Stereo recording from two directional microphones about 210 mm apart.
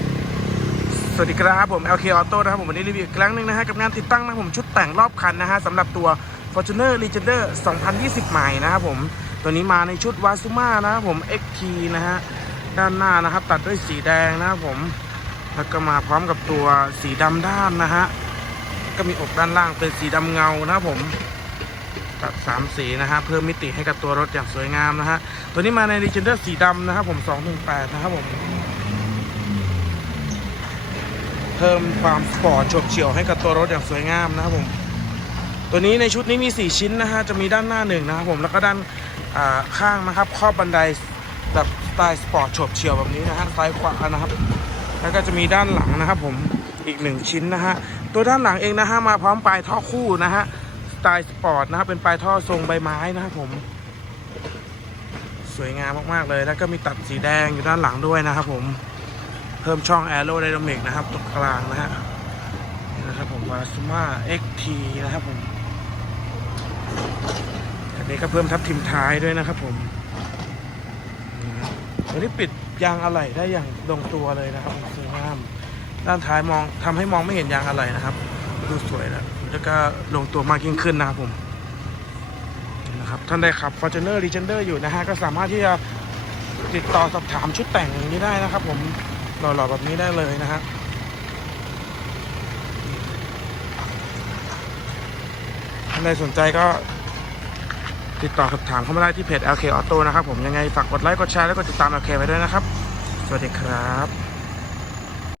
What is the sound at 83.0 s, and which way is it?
Speech, 5° right (ahead or behind).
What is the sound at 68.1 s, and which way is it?
Speech, 5° right (ahead or behind).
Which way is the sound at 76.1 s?
5° left (ahead or behind).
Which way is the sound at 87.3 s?
Centre (ahead or behind).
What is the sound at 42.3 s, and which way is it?
Speech, centre (ahead or behind).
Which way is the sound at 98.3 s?
5° right (ahead or behind).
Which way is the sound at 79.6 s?
Centre (ahead or behind).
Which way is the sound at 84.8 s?
5° right (ahead or behind).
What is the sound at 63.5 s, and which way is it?
Speech, 5° right (ahead or behind).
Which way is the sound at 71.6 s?
Centre (ahead or behind).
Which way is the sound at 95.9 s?
Centre (ahead or behind).